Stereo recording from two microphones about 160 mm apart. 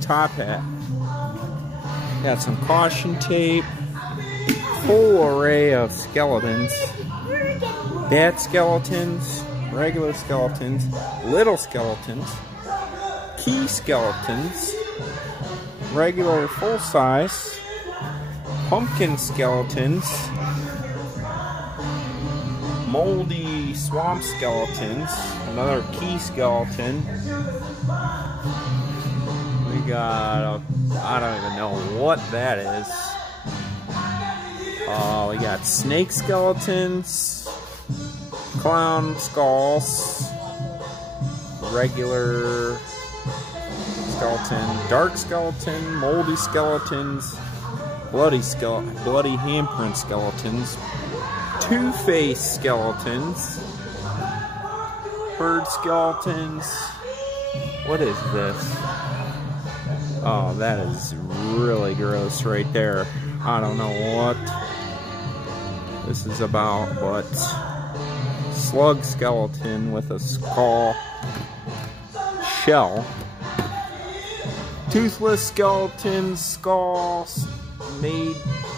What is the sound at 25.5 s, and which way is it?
Speech, 5° left (ahead or behind).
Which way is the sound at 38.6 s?
20° left (ahead or behind).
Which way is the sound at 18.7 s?
5° left (ahead or behind).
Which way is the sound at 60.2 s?
15° left (ahead or behind).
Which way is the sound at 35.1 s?
20° left (ahead or behind).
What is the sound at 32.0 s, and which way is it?
Speech, 5° right (ahead or behind).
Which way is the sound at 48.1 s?
25° left (ahead or behind).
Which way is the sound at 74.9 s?
Centre (ahead or behind).